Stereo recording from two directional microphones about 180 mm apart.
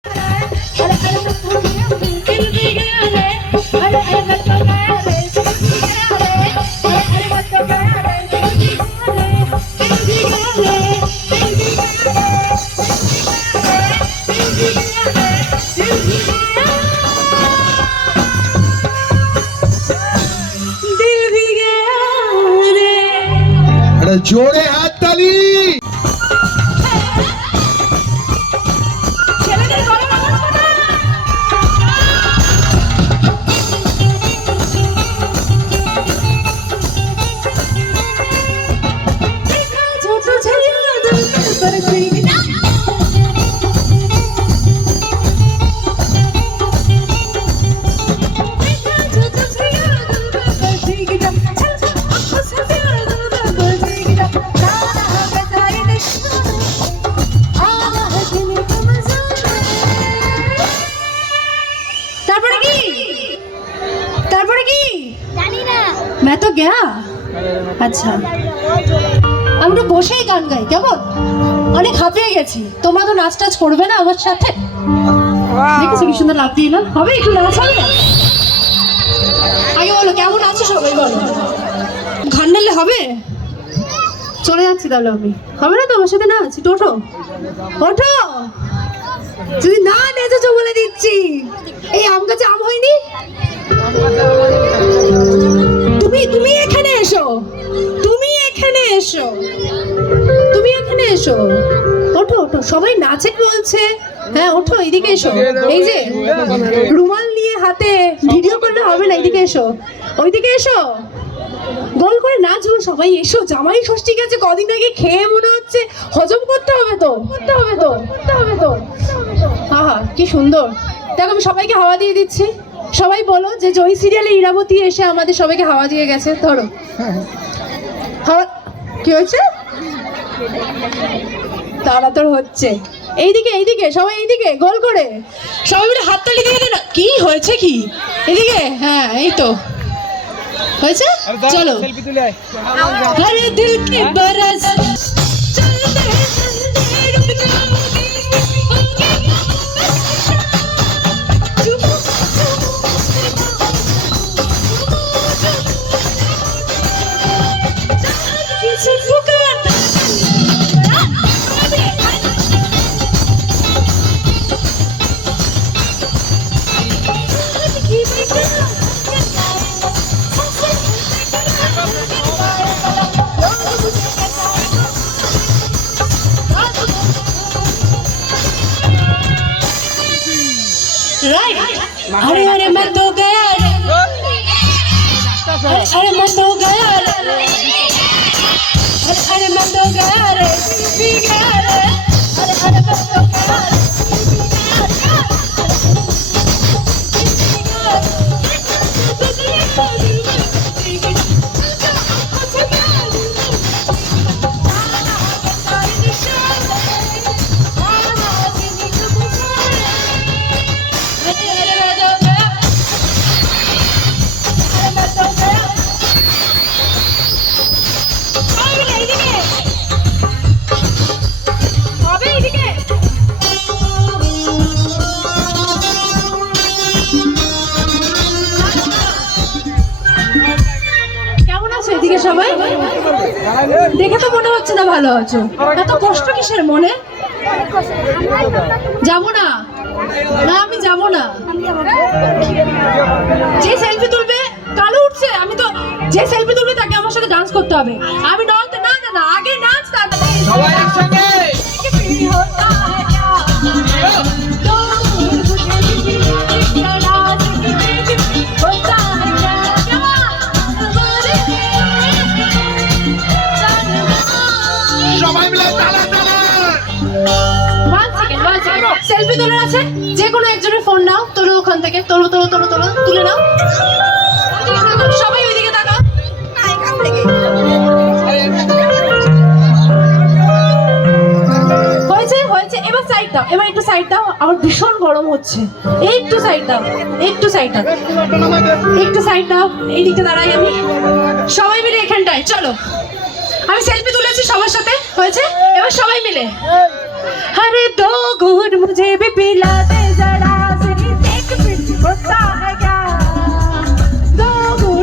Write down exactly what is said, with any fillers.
जोड़े हाथ ताली मैं तो गया अच्छा আমি তো বসেই গান গাই কেমন অনেক হাঁপিয়ে গেছি তোমরা তো নাচ টাচ করবে না আমার সাথে দেখেছো কি সুন্দর লাভ দিলাম হবে একটু নাচ হবে আগে বলো কেমন আছো সবাই বলো গান নিলে হবে চলে যাচ্ছি তাহলে আমি হবে না তোমার সাথে নাচ ওঠো ওঠো যদি না নেচেছো বলে দিচ্ছি এই আম গাছে আম হয়নি তুমি তুমি এখানে এসো তুমি এখানে এসো তুমি এখানে এসো ওঠো ওঠো সবাই নাচে বলছে হ্যাঁ ওঠো এদিকে এসো এই যে রুমাল নিয়ে হাতে ভিডিও করলে হবে না এদিকে এসো ওইদিকে এসো গোল করে নাচবো সবাই এসো জামাই ষষ্ঠী গেছে কদিন আগে খেয়ে মনে হচ্ছে হজম করতে হবে তো করতে হবে তো করতে হবে তো আহা কি সুন্দর দেখো আমি সবাইকে হাওয়া দিয়ে দিচ্ছি সবাই বলো যে জয় সিরিয়ালে ইরাবতী এসে আমাদের সবাইকে হাওয়া দিয়ে গেছে ধরো হাওয়া কি হয়েছে তাড়াতাড়ি হচ্ছে এইদিকে এইদিকে সবাই এইদিকে গোল করে সবাই মিলে হাততালি দিয়ে দেন কি হয়েছে কি এদিকে হ্যাঁ এই তো হয়েছে চলো আরে দিল কি বরস अरे अरे मैं तो गया रे, अरे अरे मैं तो गया रे, अरे अरे मैं तो गया रे, पी गया रे, अरे अरे मैं तो गया रे, সবাই দেখে তো মনে হচ্ছে না ভালো আছো, এত কষ্ট কিসের মনে? যাবো না, না আমি যাবো না। যে সেলফি তুলবে কালো উঠছে, আমি তো যে সেলফি তুলবে তাকে আমার সাথে ডান্স করতে হবে। আমি নলতে না না না আগে নাচ, তারপরে সবাই একসঙ্গে সেলফি তোলার আছে, যে কোনো একজনের ফোন নাও, তোলো ওখান থেকে, তোলো তোলো তোলো তোলো তুলে নাও। সবাই ওইদিকে তাকাও, হয়েছে হয়েছে। এবার সাইড দাও, এবার একটু সাইড দাও, আমার ভীষণ গরম হচ্ছে, একটু সাইড দাও, একটু সাইড দাও, একটু সাইড দাও। এই দিকটা দাঁড়াই আমি, সবাই মিলে এখানটায় চলো। আমি সেলফি তুলেছি সবার সাথে, হয়েছে? এবার সবাই মিলে अरे दो घूंट मुझे भी पिला दे जरा से, एक मिनट होता है क्या?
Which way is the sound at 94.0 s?
35° left (ahead or behind).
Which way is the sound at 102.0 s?
60° left (ahead or behind).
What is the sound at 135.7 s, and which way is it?
A woman's voice, 50° left (ahead or behind).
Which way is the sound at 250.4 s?
35° right (ahead or behind).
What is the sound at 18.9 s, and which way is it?
Music, 50° left (ahead or behind).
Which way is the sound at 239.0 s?
50° right (ahead or behind).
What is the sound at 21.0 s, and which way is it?
Music, 50° left (ahead or behind).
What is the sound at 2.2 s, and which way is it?
Music, 50° left (ahead or behind).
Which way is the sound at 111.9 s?
65° left (ahead or behind).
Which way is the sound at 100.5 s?
65° left (ahead or behind).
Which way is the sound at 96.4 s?
55° left (ahead or behind).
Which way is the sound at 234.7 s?
Centre (ahead or behind).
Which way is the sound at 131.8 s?
65° left (ahead or behind).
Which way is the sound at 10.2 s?
35° left (ahead or behind).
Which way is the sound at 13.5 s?
45° left (ahead or behind).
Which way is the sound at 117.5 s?
65° left (ahead or behind).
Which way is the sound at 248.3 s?
45° right (ahead or behind).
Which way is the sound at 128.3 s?
65° left (ahead or behind).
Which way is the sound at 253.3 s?
15° right (ahead or behind).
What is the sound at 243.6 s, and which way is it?
A woman's voice, 45° right (ahead or behind).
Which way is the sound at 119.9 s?
70° left (ahead or behind).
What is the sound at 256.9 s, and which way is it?
Music, 15° right (ahead or behind).